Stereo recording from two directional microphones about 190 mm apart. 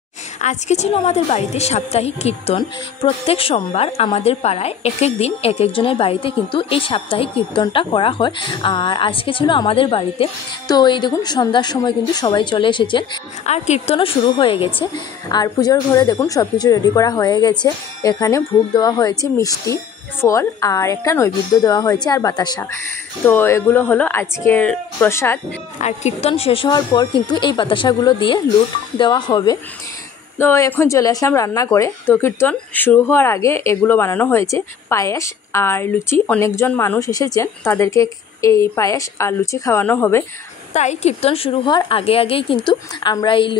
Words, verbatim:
আজকে ছিল আমাদের বাড়িতে সাপ্তাহিক কীর্তন। প্রত্যেক সোমবার আমাদের পাড়ায় এক এক দিন এক একজনের বাড়িতে কিন্তু এই সাপ্তাহিক কীর্তনটা করা হয়। আর আজকে ছিল আমাদের বাড়িতে। তো এই দেখুন সন্ধ্যার সময় কিন্তু সবাই চলে এসেছেন আর কীর্তনও শুরু হয়ে গেছে। আর পুজোর ঘরে দেখুন সব কিছু রেডি করা হয়ে গেছে। এখানে ভোগ দেওয়া হয়েছে, মিষ্টি, ফল আর একটা নৈবেদ্য দেওয়া হয়েছে আর বাতাসা। তো এগুলো হলো আজকের প্রসাদ। আর কীর্তন শেষ হওয়ার পর কিন্তু এই বাতাসাগুলো দিয়ে লুট দেওয়া হবে। তো এখন চলে আসলাম রান্না করে। তো কীর্তন শুরু হওয়ার আগে এগুলো বানানো হয়েছে, পায়েস আর লুচি। অনেকজন মানুষ এসেছেন, তাদেরকে এই পায়েস আর লুচি খাওয়ানো হবে। তাই কীর্তন শুরু হওয়ার আগে আগেই কিন্তু আমরা এই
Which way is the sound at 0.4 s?
40° left (ahead or behind).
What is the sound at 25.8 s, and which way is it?
A woman's voice, 35° left (ahead or behind).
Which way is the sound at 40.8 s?
35° left (ahead or behind).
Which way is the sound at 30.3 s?
10° left (ahead or behind).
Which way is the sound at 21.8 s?
20° left (ahead or behind).